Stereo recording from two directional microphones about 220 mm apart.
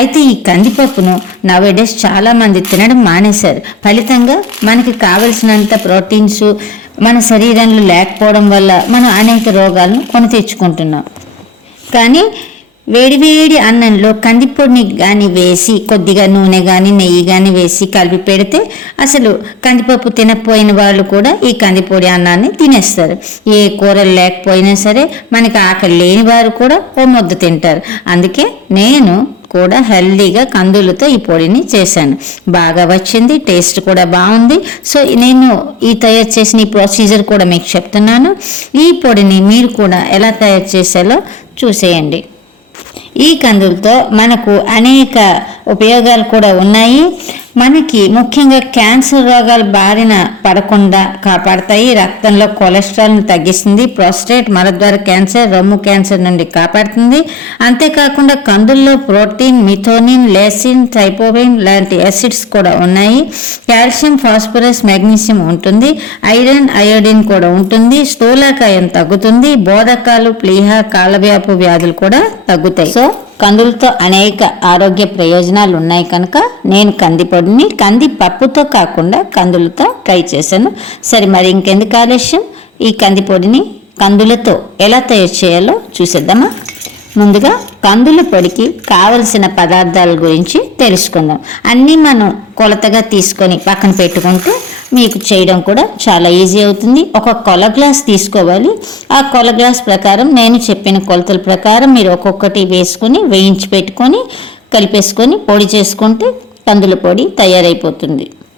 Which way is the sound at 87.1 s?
25° left (ahead or behind).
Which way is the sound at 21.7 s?
40° left (ahead or behind).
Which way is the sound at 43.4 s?
30° left (ahead or behind).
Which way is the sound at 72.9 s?
25° left (ahead or behind).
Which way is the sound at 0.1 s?
40° left (ahead or behind).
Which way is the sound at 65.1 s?
45° left (ahead or behind).